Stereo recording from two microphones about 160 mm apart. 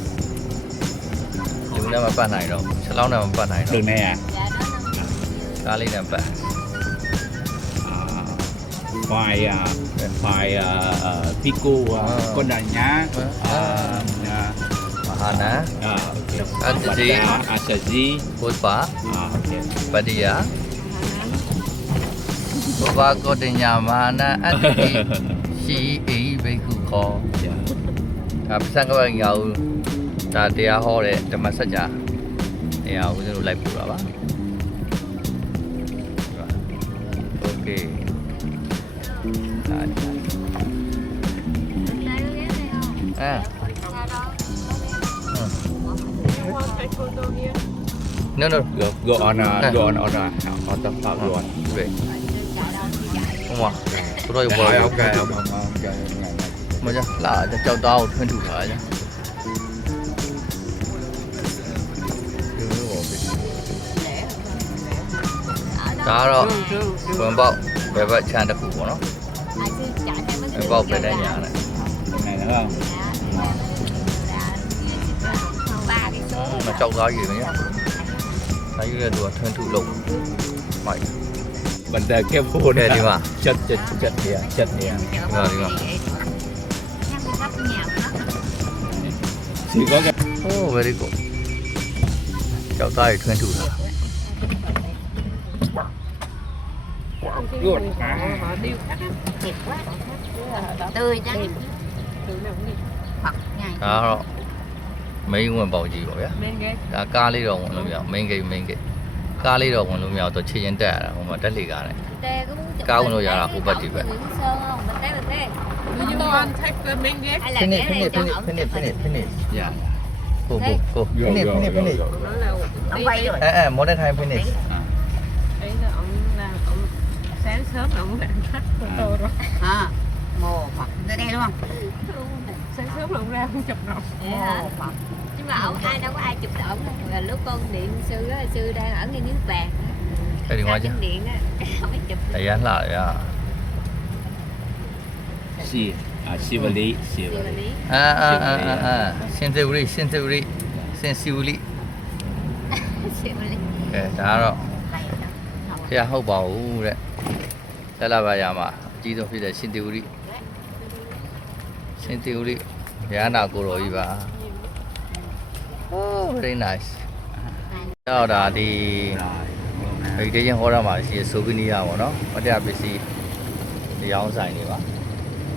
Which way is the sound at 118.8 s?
15° right (ahead or behind).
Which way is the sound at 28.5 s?
Centre (ahead or behind).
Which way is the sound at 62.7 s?
Centre (ahead or behind).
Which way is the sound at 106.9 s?
5° left (ahead or behind).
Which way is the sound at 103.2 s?
5° left (ahead or behind).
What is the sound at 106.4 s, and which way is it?
Speech, 15° right (ahead or behind).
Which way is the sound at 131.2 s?
5° right (ahead or behind).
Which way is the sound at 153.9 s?
Centre (ahead or behind).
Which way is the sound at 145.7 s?
70° right (ahead or behind).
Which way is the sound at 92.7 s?
20° right (ahead or behind).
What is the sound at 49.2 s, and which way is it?
Speech, 75° right (ahead or behind).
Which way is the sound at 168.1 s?
5° right (ahead or behind).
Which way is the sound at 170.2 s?
15° right (ahead or behind).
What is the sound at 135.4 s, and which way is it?
Speech, 30° right (ahead or behind).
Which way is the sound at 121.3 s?
20° right (ahead or behind).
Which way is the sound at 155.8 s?
Centre (ahead or behind).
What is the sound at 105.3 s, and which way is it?
Speech, 5° left (ahead or behind).